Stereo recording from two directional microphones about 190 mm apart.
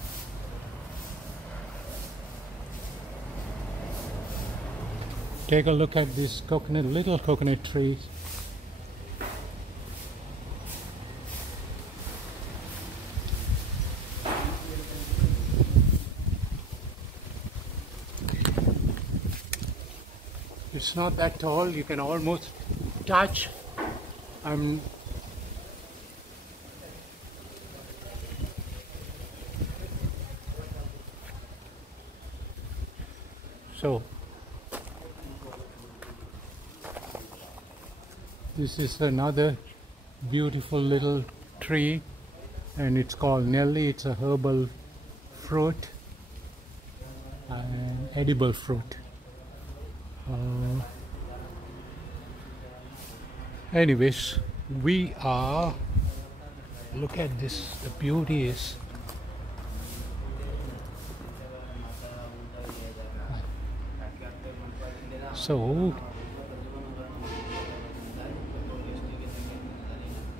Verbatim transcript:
Take a look at this coconut, little coconut trees. It's not that tall, you can almost touch. I'm so this is another beautiful little tree, and it's called Nelly. It's a herbal fruit, an edible fruit. Uh, anyways, we are, look at this, the beauty is so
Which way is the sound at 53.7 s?
Centre (ahead or behind).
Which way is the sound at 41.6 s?
5° right (ahead or behind).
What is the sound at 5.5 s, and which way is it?
Speech, 35° right (ahead or behind).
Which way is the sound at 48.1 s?
25° right (ahead or behind).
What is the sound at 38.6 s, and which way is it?
Speech, 25° right (ahead or behind).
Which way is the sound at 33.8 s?
10° right (ahead or behind).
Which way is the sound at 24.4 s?
15° right (ahead or behind).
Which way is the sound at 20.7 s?
20° right (ahead or behind).